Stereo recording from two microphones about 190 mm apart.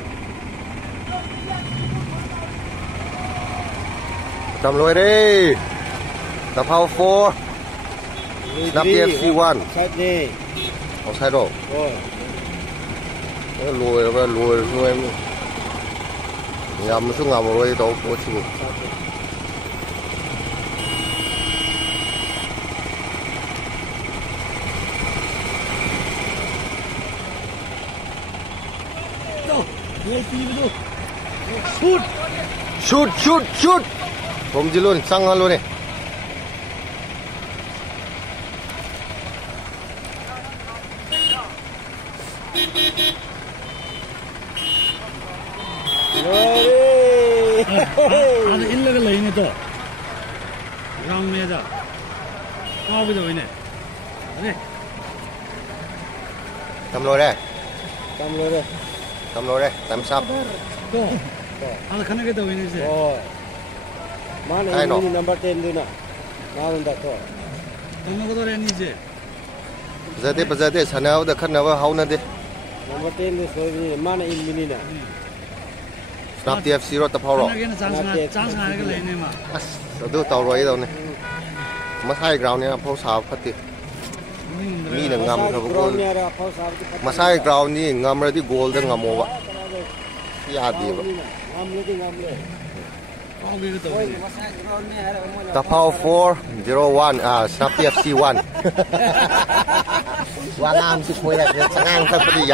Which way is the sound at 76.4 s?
Centre (ahead or behind).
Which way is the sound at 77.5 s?
55° left (ahead or behind).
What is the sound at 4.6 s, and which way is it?
Speech, 10° left (ahead or behind).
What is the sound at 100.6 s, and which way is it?
A man's voice, 20° right (ahead or behind).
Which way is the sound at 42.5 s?
55° right (ahead or behind).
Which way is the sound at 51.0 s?
70° left (ahead or behind).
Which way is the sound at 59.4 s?
5° right (ahead or behind).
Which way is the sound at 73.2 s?
35° left (ahead or behind).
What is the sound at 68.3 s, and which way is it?
Speech, 60° left (ahead or behind).